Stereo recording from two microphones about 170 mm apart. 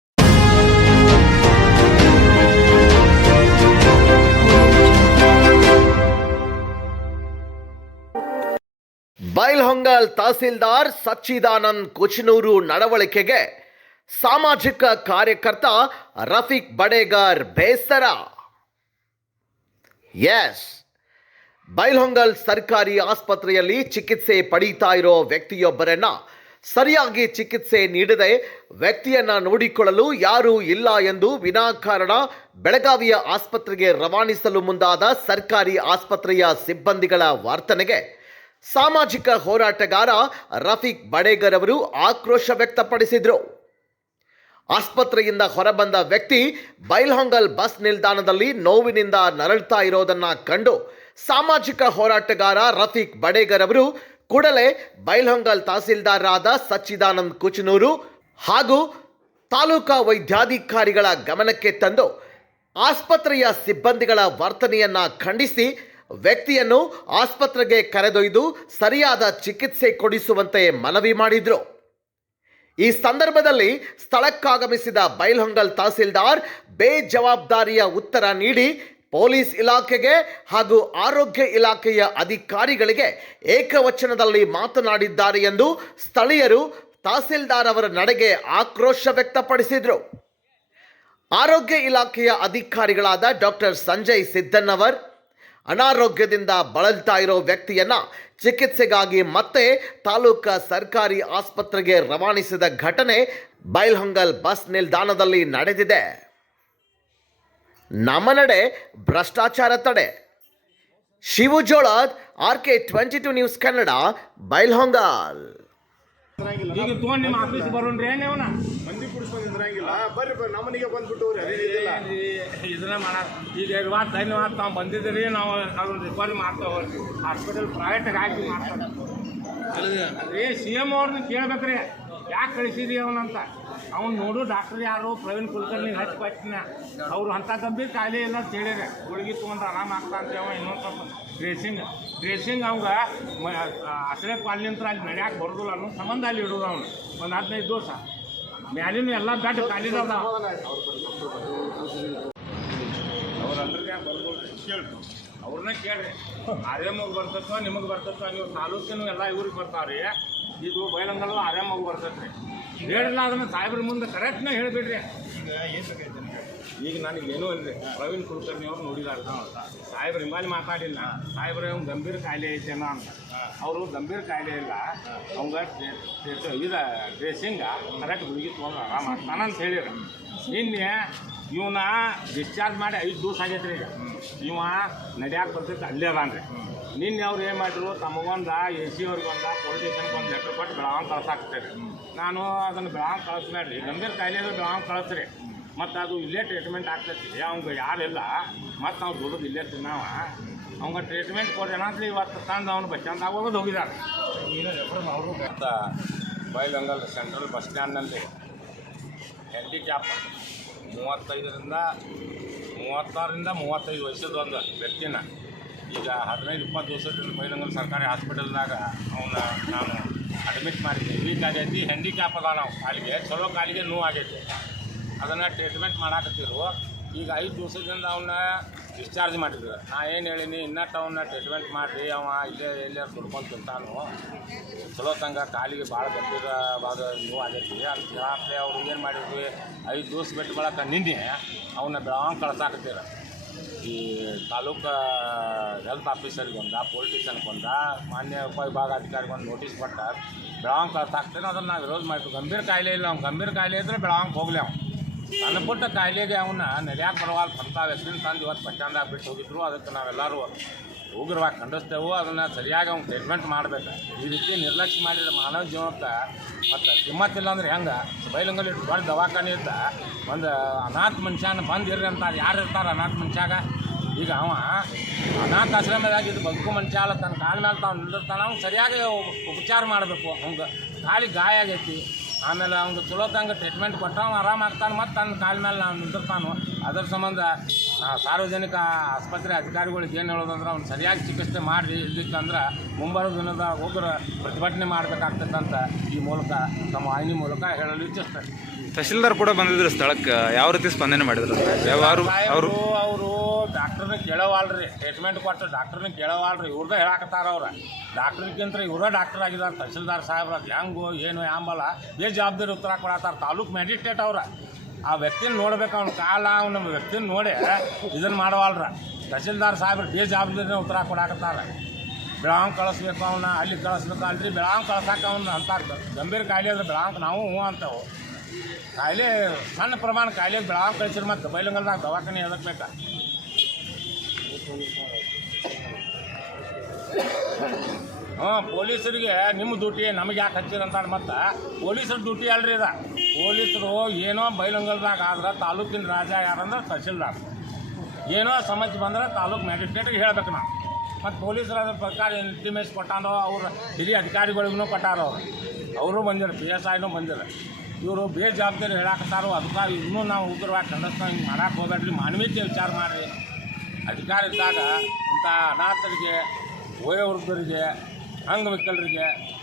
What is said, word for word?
ಬೈಲಹೊಂಗಲ್ ತಹಸೀಲ್ದಾರ್ ಸಚ್ಚಿದಾನಂದ್ ಕುಚನೂರು ನಡವಳಿಕೆಗೆ ಸಾಮಾಜಿಕ ಕಾರ್ಯಕರ್ತ ರಫೀಕ್ ಬಡೇಗರ್ ಬೇಸರ. ಎಸ್, ಬೈಲಹೊಂಗಲ್ ಸರ್ಕಾರಿ ಆಸ್ಪತ್ರೆಯಲ್ಲಿ ಚಿಕಿತ್ಸೆ ಪಡೀತಾ ಇರೋ ವ್ಯಕ್ತಿಯೊಬ್ಬರನ್ನ ಸರಿಯಾಗಿ ಚಿಕಿತ್ಸೆ ನೀಡದೆ ವ್ಯಕ್ತಿಯನ್ನ ನೋಡಿಕೊಳ್ಳಲು ಯಾರೂ ಇಲ್ಲ ಎಂದು ವಿನಾಕಾರಣ ಬೆಳಗಾವಿಯ ಆಸ್ಪತ್ರೆಗೆ ರವಾನಿಸಲು ಮುಂದಾದ ಸರ್ಕಾರಿ ಆಸ್ಪತ್ರೆಯ ಸಿಬ್ಬಂದಿಗಳ ವರ್ತನೆಗೆ ಸಾಮಾಜಿಕ ಹೋರಾಟಗಾರ ರಫೀಕ್ ಬಡೇಗರ್ ಅವರು ಆಕ್ರೋಶ ವ್ಯಕ್ತಪಡಿಸಿದರು. ಆಸ್ಪತ್ರೆಯಿಂದ ಹೊರಬಂದ ವ್ಯಕ್ತಿ ಬೈಲಹೊಂಗಲ್ ಬಸ್ ನಿಲ್ದಾಣದಲ್ಲಿ ನೋವಿನಿಂದ ನರಳುತ್ತಾ ಇರೋದನ್ನ ಕಂಡು ಸಾಮಾಜಿಕ ಹೋರಾಟಗಾರ ರಫೀಕ್ ಬಡೇಗರ್ ಅವರು ಕೂಡಲೇ ಬೈಲಹೊಂಗಲ್ ತಹಸೀಲ್ದಾರರಾದ ಸಚ್ಚಿದಾನಂದ್ ಕುಚನೂರು ಹಾಗೂ ತಾಲೂಕಾ ವೈದ್ಯಾಧಿಕಾರಿಗಳ ಗಮನಕ್ಕೆ ತಂದು ಆಸ್ಪತ್ರೆಯ ಸಿಬ್ಬಂದಿಗಳ ವರ್ತನೆಯನ್ನ ಖಂಡಿಸಿ ವ್ಯಕ್ತಿಯನ್ನು ಆಸ್ಪತ್ರೆಗೆ ಕರೆದೊಯ್ದು ಸರಿಯಾದ ಚಿಕಿತ್ಸೆ ಕೊಡಿಸುವಂತೆ ಮನವಿ ಮಾಡಿದರು. ಈ ಸಂದರ್ಭದಲ್ಲಿ ಸ್ಥಳಕ್ಕಾಗಮಿಸಿದ ಬೈಲಹೊಂಗಲ್ ತಹಸೀಲ್ದಾರ್ ಬೇಜವಾಬ್ದಾರಿಯ ಉತ್ತರ ನೀಡಿ ಪೊಲೀಸ್ ಇಲಾಖೆಗೆ ಹಾಗೂ ಆರೋಗ್ಯ ಇಲಾಖೆಯ ಅಧಿಕಾರಿಗಳಿಗೆ ಏಕವಚನದಲ್ಲಿ ಮಾತನಾಡಿದ್ದಾರೆ ಎಂದು ಸ್ಥಳೀಯರು ತಹಸೀಲ್ದಾರ್ ಅವರ ನಡೆಗೆ ಆಕ್ರೋಶ ವ್ಯಕ್ತಪಡಿಸಿದರು. ಆರೋಗ್ಯ ಇಲಾಖೆಯ ಅಧಿಕಾರಿಗಳಾದ ಡಾಕ್ಟರ್ ಸಂಜಯ್ ಸಿದ್ದನ್ನವರ್ ಅನಾರೋಗ್ಯದಿಂದ ಬಳಲ್ತಾ ಇರೋ ವ್ಯಕ್ತಿಯನ್ನ ಚಿಕಿತ್ಸೆಗಾಗಿ ಮತ್ತೆ ತಾಲೂಕಾ ಸರ್ಕಾರಿ ಆಸ್ಪತ್ರೆಗೆ ರವಾನಿಸಿದ ಘಟನೆ ಬೈಲಹೊಂಗಲ್ ಬಸ್ ನಿಲ್ದಾಣದಲ್ಲಿ ನಡೆದಿದೆ. ನಮ್ಮ ನಡೆ ಭ್ರಷ್ಟಾಚಾರ ತಡೆ. ಶಿವು ಜೋಳದ್, R K twenty two news Kannada, Bailhongal. ಈಗ ತಗೊಂಡು ನಿಮ್ಮ ಆಫೀಸ್ ಬರೋಣ್ರಿ ಏನೇವನ ಮಂದಿ ಕುಡಿಸ್ಕೊಂಡಿದ್ರಂಗಿಲ್ಲ ಬರ್ರಿ ಬರ್ರಿ ನಮ್ಮನಿಗೆ ಬಂದ್ಬಿಟ್ಟು ಇದನ್ನ ಮಾಡ ಈಗ ಇರುವಾಗ ಧನ್ಯವಾದ ತಾವು ಬಂದಿದ್ದೀರಿ. ನಾವು ಅದನ್ನು ರಿಕವರಿ ಮಾಡ್ತಾವೆ ಹಾಸ್ಪಿಟಲ್ ಪ್ರೈವೇಟಾಗಿ ಹಾಕಿ ಮಾಡ್ತಾರೆ. ಅದೇ ಸಿ ಎಮ್ ಅವ್ರನ್ನ ಕೇಳ್ಬೇಕ್ರಿ ಯಾಕೆ ಕಳಿಸಿದ್ರಿ ಅವನಂತ. ಅವ್ನು ನೋಡು ಡಾಕ್ಟರ್ ಯಾರು ಪ್ರವೀಣ್ ಕುಲಕರ್ಣಿಗೆ ಹಚ್ಚಿ ಪಚ್ಚಿನ ಅವ್ರು ಅಂಥ ಗಂಭೀರ ಕಾಯಿಲೆ ಇಲ್ಲ ಅಂತ ಹೇಳಿದ್ರೆ ಗುಳಿಗೆ ತೊಗೊಂಡ್ರೆ ಆರಾಮ ಆಗ್ತಾ ಅಂತ ಅವ ಇನ್ನೊಂದು ಸ್ವಲ್ಪ ಡ್ರೆಸ್ಸಿಂಗ್ ಡ್ರೆಸ್ಸಿಂಗ್ ಅವಾಗ ಆಶ್ರಯ ಕಾಲಿನಿಂತ್ರ ಅಲ್ಲಿ ನಡೆಯಾಕೆ ಬರೋದಿಲ್ಲ ಅನ್ನೋ ಸಂಬಂಧ ಅಲ್ಲಿ ಇಡೋದು ಅವನು ಒಂದು ಹದಿನೈದು ದಿವಸ ಮ್ಯಾಲಿನೂ ಎಲ್ಲ ಬೆಡ್ ಕಾಲಿದಾವ ಅವ್ರ ಅಂದ್ರೆ ಬರ್ಬೋದು ಕೇಳ್ರಿ ಅವ್ರನ್ನ ಕೇಳ್ರಿ ಆರ್ ಎಮ್ ಅವ್ರು ಬರ್ತೈತೋ ನಿಮಗೆ ಬರ್ತೈತೋ ನೀವು ತಾಲೂಕಿನೂ ಎಲ್ಲ ಇವ್ರಿಗೆ ಬರ್ತಾವ್ರಿ. ಇದು ಬೈಲಹೊಂಗಲ್ ಆರ್ ಎಮ್ ಅವ್ರು ಬರ್ತೈತೆ ರೀ ಹೇಳಿಲ್ಲ ಅದನ್ನು ಸಾಹೇಬ್ರ ಮುಂದೆ ಕರೆಕ್ಟ್ನಾಗ ಹೇಳಿಬಿಡ್ರಿ. ಈಗ ಏನು ಬೇಕಾಯ್ತು ಈಗ ನನಗೆ ಏನೂ ಇಲ್ಲರಿ ಪ್ರವೀಣ್ ಕುಲಕರ್ಣಿ ಅವ್ರು ನೋಡಿದಾರೆ ಸಾಹೇಬ್ರು ಹಿಂಬಾಲಿ ಮಾತಾಡಿಲ್ಲ ಸಾಹೇಬ್ರೆ ಅವ್ನು ಗಂಭೀರ ಕಾಯಿಲೆ ಐತೇನೋ ಅಂತ. ಅವರು ಗಂಭೀರ ಕಾಯಿಲೆ ಇಲ್ಲ ಅವಂಗೆ ಇದು ಡ್ರೆಸ್ಸಿಂಗ ಕರೆಕ್ಟ್ ಹುಡುಗಿ ತೊಗೊಂಡು ಆರಾಮ ಆಗ್ತಾನ ಅಂತ ಹೇಳಿರಿ. ನಿನ್ನೆ ಇವನ್ನ ಡಿಸ್ಚಾರ್ಜ್ ಮಾಡಿ ಐದು ದಿವಸ ಆಗೈತೆ ರೀ. ಇವ ನಡ್ಯಾಕೆ ಬರ್ತೈತೆ ಅಲ್ಲೇ ಅದಾನ್ರಿ. ನಿನ್ನೆ ಅವ್ರು ಏನು ಮಾಡಿದ್ರು ತಮಗೊಂದ ಎ ಸಿ ಅವ್ರಿಗೊಂದ ಪೊಲೀಸ್ ಸ್ಟೇಷನ್ಗೆ ಒಂದು ಲೆಟ್ರ್ ಕೊಟ್ಟು ಬೆಳಗಾವಿ ಕಳ್ಸಾಕ್ತಾರೆ. ನಾನು ಅದನ್ನು ಬೆಳಗಾವಿ ಕಳಿಸ್ಬೇಡ್ರಿ ಗಂಭೀರ ಕಾಯಿಲೆ ಬೆಳಗಾವಿ ಕಳಿಸ್ರಿ ಮತ್ತು ಅದು ಇಲ್ಲೇ ಟ್ರೀಟ್ಮೆಂಟ್ ಆಗ್ತೈತಿ ಅವ್ಗೆ ಯಾರಿಲ್ಲ ಮತ್ತು ನಾವು ದುಡಿದು ಇಲ್ಲೇ ತಿನ್ನಾವ ಅವ್ಗೆ ಟ್ರೀಟ್ಮೆಂಟ್ ಕೊಡೋಣಂತ ಇವತ್ತು ತಂದು ಅವ್ನು ಬಸ್ ಸ್ಟ್ಯಾಂಡ್ ಆಗೋದು ಹೋಗಿದ್ದಾರೆ. ಅವರು ಮತ್ತು ಬೈಲಂಗಲ್ ಸೆಂಟ್ರಲ್ ಬಸ್ ಸ್ಟ್ಯಾಂಡ್ನಲ್ಲಿ ಹ್ಯಾಂಡಿಕ್ಯಾಪ್ ಮೂವತ್ತೈದರಿಂದ ಮೂವತ್ತಾರರಿಂದ ಮೂವತ್ತೈದು ವರ್ಷದ ಒಂದು ವ್ಯಕ್ತಿನ ಈಗ ಹದಿನೈದು ಇಪ್ಪತ್ತು ದಿವಸದಿಂದ ಬೈಲಂಗಲ್ ಸರ್ಕಾರಿ ಹಾಸ್ಪಿಟಲ್ದಾಗ ಅವನ್ನ ನಾನು ಅಡ್ಮಿಟ್ ಮಾಡಿದ್ದೆ. ವೀಕ್ ಆಗೈತಿ, ಹ್ಯಾಂಡಿಕ್ಯಾಪ್ ಅದ ನಾವು ಕಾಲಿಗೆ ಚಲೋ ಕಾಲಿಗೆ ನೋವು ಆಗೈತಿ, ಅದನ್ನು ಟ್ರೀಟ್ಮೆಂಟ್ ಮಾಡಾಕತ್ತಿರು. ಈಗ ಐದು ದಿವಸದಿಂದ ಅವನ್ನ ಡಿಸ್ಚಾರ್ಜ್ ಮಾಡಿದ್ರು. ನಾ ಏನು ಹೇಳೀನಿ, ಇನ್ನಟ್ಟು ಅವನ್ನ ಟ್ರೀಟ್ಮೆಂಟ್ ಮಾಡಿರಿ, ಅವ ಇಲ್ಲೇ ಎಲ್ಲೇ ದುಡ್ಕೊಂಡು ತಿಂತಾನು, ಚಲೋ ತಂಗ ಕಾಲಿಗೆ ಭಾಳ ಗಂಭೀರವಾದ ನೋವು ಆಗೈತಿ ಅಂತ ಹೇಳಾಕ್ಲೆ ಅವ್ರು ಏನು ಮಾಡಿದ್ವಿ, ಐದು ದಿವಸ ಬಿಟ್ಟು ಬಳಕ ನಿನ್ನೆ ಅವನ್ನ ಬೆಳಗಾವಿ ಕಳ್ಸಾಕತ್ತೀರ. ಈ ತಾಲೂಕು ಹೆಲ್ತ್ ಆಫೀಸರಿಗೆ ಒಂದ, ಪೊಲಿಟಿಷನ್ಗೆ ಒಂದ, ಮಾನ್ಯ ಉಪವಿಭಾಗಾಧಿಕಾರಿಗೆ ಒಂದು ನೋಟಿಸ್ ಕೊಟ್ಟ ಬೆಳಗಾವಿ ಕಳ್ಸಾಕ್ತೇನೆ. ಅದನ್ನು ನಾವು ವಿರೋಧ ಮಾಡಿದ್ವಿ. ಗಂಭೀರ ಕಾಯಿಲೆ ಇಲ್ಲ, ಅವ್ನು ಗಂಭೀರ ಕಾಯಿಲೆ ಇದ್ದರೆ ಬೆಳಗಾವಿಗೆ ಹೋಗಲಿ. ಅವ್ನು ಸಣ್ಣ ಪುಟ್ಟ ಕಾಯಿಲೆಗೆ ಅವನ್ನ ನಡೆಯಾಕೆ ಬರವಾಲ್ ಅಂತ ವ್ಯಕ್ತಿನ ತಂದು ಇವತ್ತು ಬಸ್ ಸ್ಟ್ಯಾಂಡಾಗ ಬಿಟ್ಟು ಹೋಗಿದ್ರು. ಅದಕ್ಕೆ ನಾವೆಲ್ಲರೂ ಉಗ್ರವಾಗಿ ಖಂಡಿಸ್ತೇವೆ. ಅದನ್ನು ಸರಿಯಾಗಿ ಅವ್ನು ಟ್ರೀಟ್ಮೆಂಟ್ ಮಾಡಬೇಕು. ಈ ರೀತಿ ನಿರ್ಲಕ್ಷ್ಯ ಮಾಡಿದ್ರೆ ಮಾನವ ಜೀವನಕ್ಕೆ ಮತ್ತು ಕಿಮ್ಮತ್ತಿಲ್ಲ ಅಂದ್ರೆ ಹೆಂಗೆ? ಬೈಲಂಗಲ್ಲಿ ದೊಡ್ಡ ದವಾಖಾನೆ ಇದ್ದ ಒಂದು ಅನಾಥ ಮನುಷ್ಯನ ಬಂದು ಇರ್ರಿ ಅಂತಾರೆ. ಯಾರು ಇರ್ತಾರೆ ಅನಾಥ ಮನುಷ್ಯಾಗ? ಈಗ ಅವ ಅನಾಥ ಆಶ್ರಮದಾಗ ಇದು ಬದುಕು ಮನುಷ್ಯ ಅಲ್ಲ, ತನ್ನ ಕಾಲ ಮೇಲೆ ತಾವು ನಿಂದಿರ್ತಾನೆ. ಅವ್ನು ಸರಿಯಾಗಿ ಉಪಚಾರ ಮಾಡಬೇಕು. ಅವ್ಗೆ ಕಾಲಿಗೆ ಗಾಯ ಆಗೈತಿ, ಆಮೇಲೆ ಅವ್ನಿಗೆ ಚಲೋ ತಂಗೆ ಟ್ರೀಟ್ಮೆಂಟ್ ಕೊಟ್ಟು ಅವ್ನು ಆರಾಮಾಗ್ತಾನೆ, ಮತ್ತು ತನ್ನ ಕಾಲ ಮೇಲೆ ನಾವು ನಿಂತಿರ್ತಾನು. ಅದರ ಸಂಬಂಧ ಸಾರ್ವಜನಿಕ ಆಸ್ಪತ್ರೆ ಅಧಿಕಾರಿಗಳಿಗೆ ಏನು ಹೇಳೋದಂದ್ರೆ ಅವ್ನು ಸರಿಯಾಗಿ ಚಿಕಿತ್ಸೆ ಮಾಡಿರಿ, ಇಲ್ಲಿಕ್ಕಂದ್ರೆ ಮುಂಬರುವ ದಿನದ ಉಗ್ರ ಪ್ರತಿಭಟನೆ ಮಾಡಬೇಕಾಗ್ತಕ್ಕಂಥ ಈ ಮೂಲಕ ತಮ್ಮ ವಾಹಿನಿ ಮೂಲಕ ಹೇಳಲು ಇಚ್ಛಿಸ್ತಾರೆ. ತಹಶೀಲ್ದಾರ್ ಕೂಡ ಬಂದಿದ್ರು ಸ್ಥಳಕ್ಕೆ, ಯಾವ ರೀತಿ ಸ್ಪಂದನೆ ಮಾಡಿದ್ರು? ಅವರು ಅವರು ಅವರು ಡಾಕ್ಟ್ರನ್ನ ಕೇಳೋವಲ್ರಿ, ಟ್ರೀಟ್ಮೆಂಟ್ ಕೊಟ್ಟು ಡಾಕ್ಟ್ರನ್ನ ಕೇಳೋವಲ್ರಿ, ಇವ್ರದ ಹೇಳಾಕತ್ತಾರ. ಅವ್ರು ಡಾಕ್ಟ್ರಿಗಿಂತ ಇವ್ರ ಡಾಕ್ಟರ್ ಆಗಿದ್ದಾರೆ ತಹಶೀಲ್ದಾರ್ ಸಾಹೇಬ್ರ. ಅದು ಹೆಂಗು ಏನು ಆಂಬಲ್ಲ ಬೇ ಜವಾಬ್ದಾರಿ ಉತ್ತರ ಕೊಡತ್ತಾರೆ. ತಾಲೂಕು ಮ್ಯಾಜಿಸ್ಟ್ರೇಟ್ ಅವ್ರ ಆ ವ್ಯಕ್ತಿನ ನೋಡ್ಬೇಕು, ಅವ್ನ ಕಾಲ ಅವ್ನ ವ್ಯಕ್ತಿನ ನೋಡಿ ಇದನ್ನು ಮಾಡವಲ್ರ. ತಹಶೀಲ್ದಾರ್ ಸಾಹೇಬ್ರು ಬೇ ಜವಾಬ್ದಾರಿನ ಉತ್ತರ ಕೊಡಾಕತ್ತಾರೆ. ಬೆಳಗಾವಿ ಕಳಿಸ್ಬೇಕು, ಅವನ್ನ ಅಲ್ಲಿ ಕಳಿಸ್ಬೇಕು ಅಲ್ರಿ. ಬೆಳಗಾವಿ ಕಳ್ಸಾಕ ಅವ್ನ ಅಂತ ಗಂಭೀರ ಕಾಯಿಲೆ ಅಂದ್ರೆ ಬೆಳಗಾವಿ ನಾವು ಹ್ಞೂ ಅಂತೇವೆ. ಕಾಯಿಲೆ ಸಣ್ಣ ಪ್ರಮಾಣ ಕಾಯಿಲೆ ಬೆಳಗಾವಿ ಕಳಿಸಿರಿ, ಮತ್ತು ಬೈಲಂಗಲ್ದಾಗ ದವಾಖಾನೆ ಎದಕ್ಕೆ ಬೇಕಾ? ಹಾಂ, ಪೊಲೀಸರಿಗೆ ನಿಮ್ಮ ಡ್ಯೂಟಿ ನಮಗೆ ಯಾಕೆ ಹಚ್ಚಿರಂತಾರೆ? ಮತ್ತು ಪೊಲೀಸರ ಡ್ಯೂಟಿ ಅಲ್ರಿ ಇದು. ಪೊಲೀಸರು ಏನೋ ಬೈಲಂಗಲ್ದಾಗ ಆದ್ರೆ ತಾಲೂಕಿನ ರಾಜ ಯಾರಂದ್ರೆ ತಹಶೀಲ್ದಾರ್, ಏನೋ ಸಮಸ್ಯೆ ಬಂದ್ರೆ ತಾಲೂಕು ಮ್ಯಾಜಿಸ್ಟ್ರೇಟಿಗೆ ಹೇಳ್ಬೇಕು ನಾವು. ಮತ್ತು ಪೊಲೀಸರ ಪ್ರಕಾರ ಇಂಟಿಮೇಷನ್ ಕೊಟ್ಟಾರೋ, ಅವ್ರ ಹಿರಿಯ ಅಧಿಕಾರಿಗಳಿಗೂ ಕೊಟ್ಟಾರ. ಅವರು ಅವರು ಬಂದಿರು, ಪಿ ಎಸ್ ಐನೂ ಬಂದಿರು. ಇವರು ಬೇಜವಾಬ್ದಾರಿ ಹೇಳಾಕತ್ತಾರೋ, ಅದಕ್ಕೆ ಇನ್ನೂ ನಾವು ಉಗ್ರವಾಗಿ ಖಂಡಿಸ್ತಾ ಹಿಂಗೆ ಮಾಡಕ್ಕೆ ಹೋಗ್ಬೇಡ್ರಿ, ಮಾನವೀಯತೆ ವಿಚಾರ ಮಾಡಿರಿ. ಅಧಿಕಾರ ಇದ್ದಾಗ ಇಂಥ ಅನಾಥರಿಗೆ, ವಯೋವೃದ್ಧರಿಗೆ, ಅಂಗವಿಕಲರಿಗೆ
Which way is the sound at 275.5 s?
30° right (ahead or behind).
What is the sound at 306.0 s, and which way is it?
A man's voice, 30° right (ahead or behind).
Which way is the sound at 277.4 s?
25° right (ahead or behind).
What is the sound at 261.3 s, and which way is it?
A man's voice, 25° right (ahead or behind).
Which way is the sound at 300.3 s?
5° right (ahead or behind).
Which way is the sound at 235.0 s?
25° right (ahead or behind).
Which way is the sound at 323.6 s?
30° right (ahead or behind).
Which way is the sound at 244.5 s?
25° right (ahead or behind).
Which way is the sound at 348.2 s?
30° right (ahead or behind).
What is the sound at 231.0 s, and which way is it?
A man's voice, 25° right (ahead or behind).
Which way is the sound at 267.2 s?
30° right (ahead or behind).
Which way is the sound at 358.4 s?
30° right (ahead or behind).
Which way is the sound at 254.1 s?
25° right (ahead or behind).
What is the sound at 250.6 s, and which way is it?
A man's voice, 25° right (ahead or behind).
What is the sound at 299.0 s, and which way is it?
Speech, 5° right (ahead or behind).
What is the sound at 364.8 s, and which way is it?
A man's voice, 20° right (ahead or behind).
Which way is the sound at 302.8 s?
25° right (ahead or behind).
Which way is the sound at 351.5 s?
35° right (ahead or behind).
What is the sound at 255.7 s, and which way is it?
A man's voice, 25° right (ahead or behind).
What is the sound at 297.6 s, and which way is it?
A man's voice, 25° right (ahead or behind).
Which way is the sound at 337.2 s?
60° right (ahead or behind).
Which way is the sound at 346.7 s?
30° right (ahead or behind).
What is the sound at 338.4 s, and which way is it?
A man's voice, 30° right (ahead or behind).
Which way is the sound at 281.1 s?
25° right (ahead or behind).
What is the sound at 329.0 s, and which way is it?
A man's voice, 30° right (ahead or behind).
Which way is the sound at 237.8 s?
25° right (ahead or behind).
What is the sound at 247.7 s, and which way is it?
A man's voice, 20° right (ahead or behind).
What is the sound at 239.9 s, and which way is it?
A man's voice, 25° right (ahead or behind).